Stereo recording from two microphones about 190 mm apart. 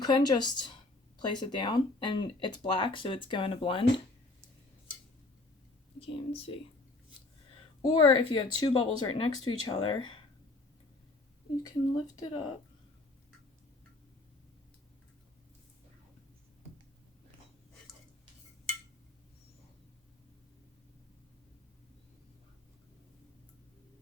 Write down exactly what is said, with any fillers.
You can just place it down, and it's black, so it's going to blend. You can't even see. Or if you have two bubbles right next to each other, you can lift it up.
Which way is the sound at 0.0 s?
20° left (ahead or behind).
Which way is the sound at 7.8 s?
25° left (ahead or behind).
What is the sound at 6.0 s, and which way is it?
Speech, 30° left (ahead or behind).